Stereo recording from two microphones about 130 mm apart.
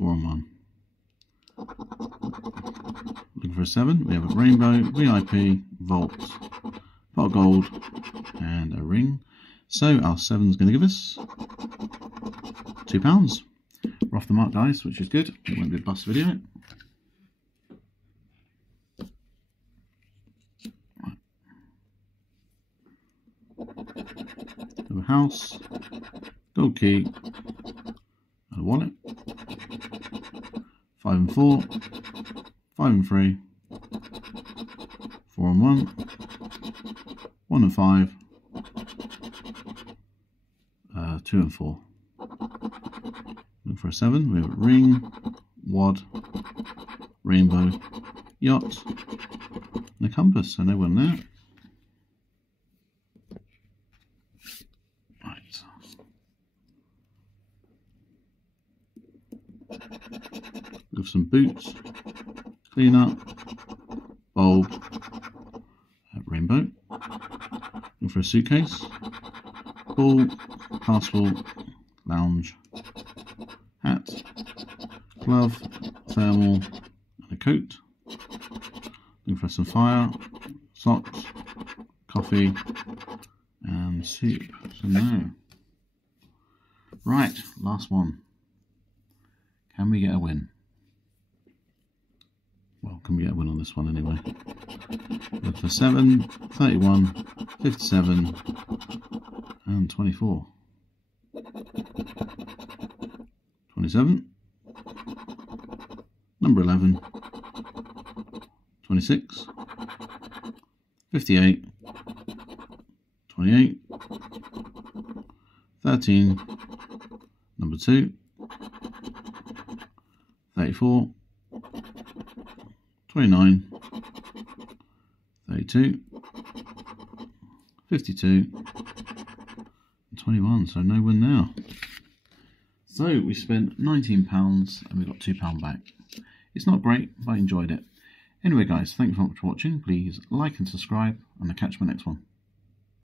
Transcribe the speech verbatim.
four one. Looking for a seven. We have a rainbow, V I P, vault, pot of gold, and a ring. So our seven's going to give us two pounds. We're off the mark, guys, which is good. It won't be a bust video. A house, gold key, and a wallet. Five and four, five and three, four and one, one and five, uh, two and four. Looking for a seven. We have a ring, wad, rainbow, yacht, and a compass. So no one there. With some boots, clean up, bulb, rainbow. Looking for a suitcase, ball, passport, lounge, hat, glove, thermal, and a coat. Looking for some fire, socks, coffee, and soup. So no. Right, last one. Can we get a win? Well, can we get a win on this one anyway? Look for seven, thirty-one, fifty-seven, and twenty-four. twenty-seven, number eleven, twenty-six, fifty-eight, twenty-eight, thirteen, number two, thirty-four, twenty-nine, thirty-two, fifty-two, and twenty-one. So no win now. So we spent nineteen pounds and we got two pounds back. It's not great, but I enjoyed it. Anyway guys, thank you very much for watching. Please like and subscribe, and I'll catch you in my next one.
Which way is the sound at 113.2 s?
25° left (ahead or behind).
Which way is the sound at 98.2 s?
5° right (ahead or behind).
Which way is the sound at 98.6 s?
10° left (ahead or behind).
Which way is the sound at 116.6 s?
45° left (ahead or behind).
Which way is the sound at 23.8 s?
Centre (ahead or behind).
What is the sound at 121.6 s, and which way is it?
Scratch, centre (ahead or behind).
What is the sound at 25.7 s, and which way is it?
Scratch, centre (ahead or behind).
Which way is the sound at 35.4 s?
25° left (ahead or behind).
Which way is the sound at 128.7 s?
40° left (ahead or behind).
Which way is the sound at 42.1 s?
Centre (ahead or behind).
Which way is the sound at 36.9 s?
30° left (ahead or behind).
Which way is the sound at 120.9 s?
25° left (ahead or behind).